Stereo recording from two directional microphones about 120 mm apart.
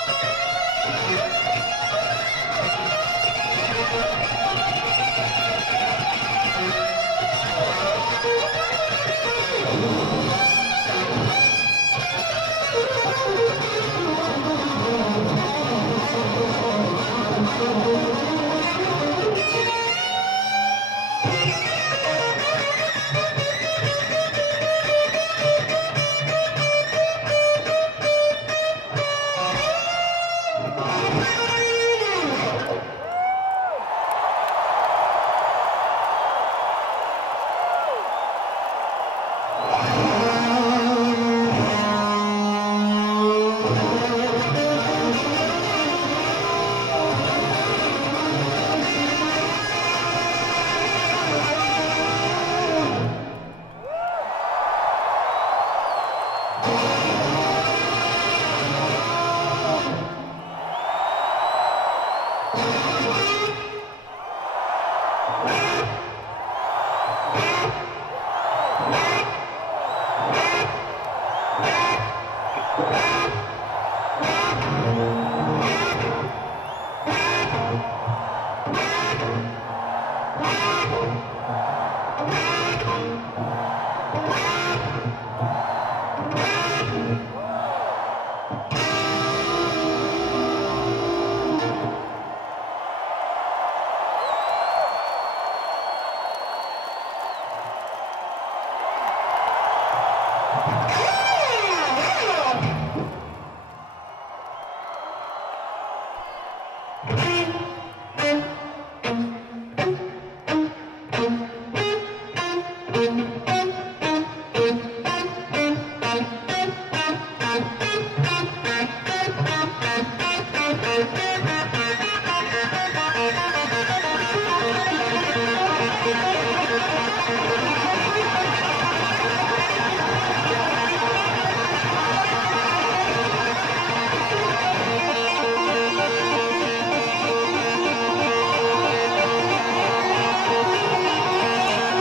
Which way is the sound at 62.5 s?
35° left (ahead or behind).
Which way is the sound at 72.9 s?
20° left (ahead or behind).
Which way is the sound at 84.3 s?
20° left (ahead or behind).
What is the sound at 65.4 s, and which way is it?
Music, 20° left (ahead or behind).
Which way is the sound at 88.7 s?
30° left (ahead or behind).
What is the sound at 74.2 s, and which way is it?
Music, 20° left (ahead or behind).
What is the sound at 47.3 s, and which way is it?
Music, 30° left (ahead or behind).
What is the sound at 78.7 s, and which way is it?
Music, 20° left (ahead or behind).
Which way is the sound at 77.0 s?
20° left (ahead or behind).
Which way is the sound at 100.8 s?
25° left (ahead or behind).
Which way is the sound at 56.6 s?
35° left (ahead or behind).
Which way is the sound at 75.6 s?
20° left (ahead or behind).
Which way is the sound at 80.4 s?
20° left (ahead or behind).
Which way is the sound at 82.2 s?
20° left (ahead or behind).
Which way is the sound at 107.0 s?
25° left (ahead or behind).